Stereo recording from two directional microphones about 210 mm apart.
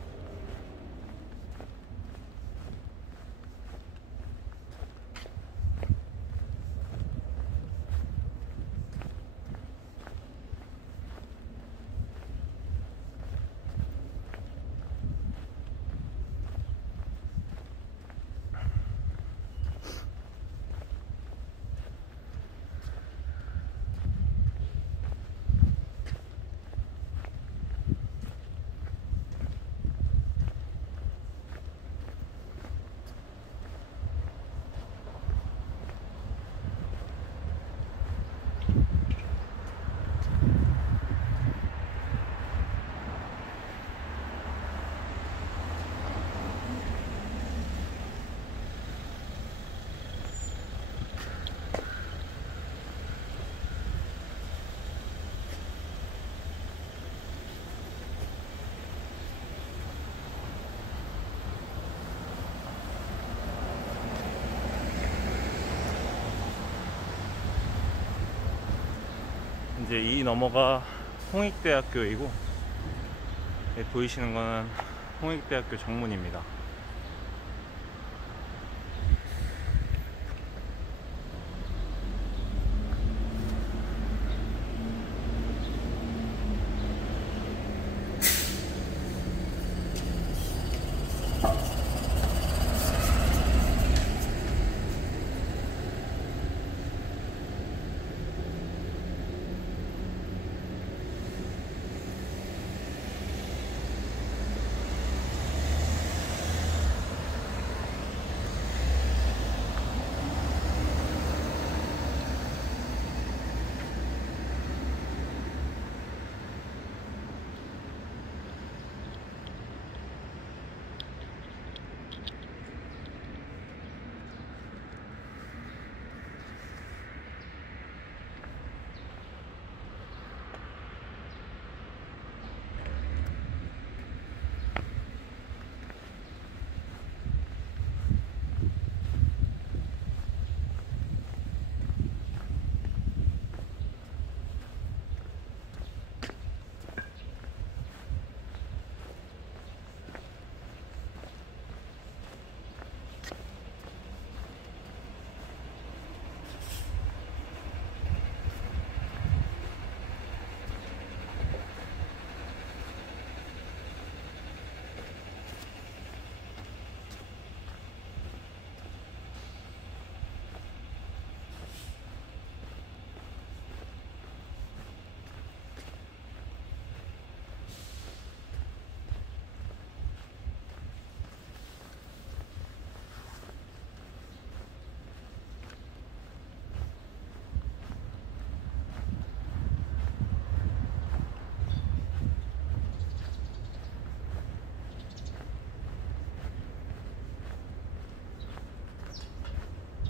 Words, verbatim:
이제 이 너머가 홍익대학교이고, 보이시는 거는 홍익대학교 정문입니다.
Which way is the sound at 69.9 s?
10° left (ahead or behind).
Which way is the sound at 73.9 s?
Centre (ahead or behind).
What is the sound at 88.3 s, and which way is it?
Vehicle, 50° left (ahead or behind).